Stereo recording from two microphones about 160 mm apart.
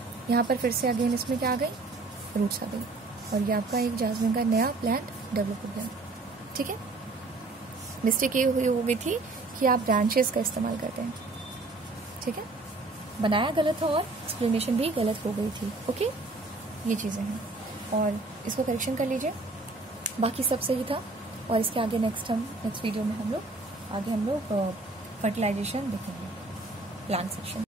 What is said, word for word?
यहाँ पर फिर से अगेन इसमें क्या आ गई, रूट्स आ गई, और ये आपका एक जास्मिन का नया प्लांट डेवलप हो गया। ठीक है, मिस्टेक ये हुई हो गई थी कि आप ब्रांचेस का इस्तेमाल करते हैं। ठीक है, बनाया गलत था और एक्सप्लेनेशन भी गलत हो गई थी। ओके, ये चीज़ें हैं और इसको करेक्शन कर लीजिए, बाकी सब सही था। और इसके आगे नेक्स्ट हम नेक्स्ट वीडियो में हम लोग आगे हम लोग फर्टिलाइजेशन देखेंगे, प्लांट सेक्शन।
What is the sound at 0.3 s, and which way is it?
A woman's voice, 70° right (ahead or behind).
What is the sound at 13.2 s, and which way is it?
A woman's voice, 30° right (ahead or behind).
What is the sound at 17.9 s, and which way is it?
A woman's voice, 70° right (ahead or behind).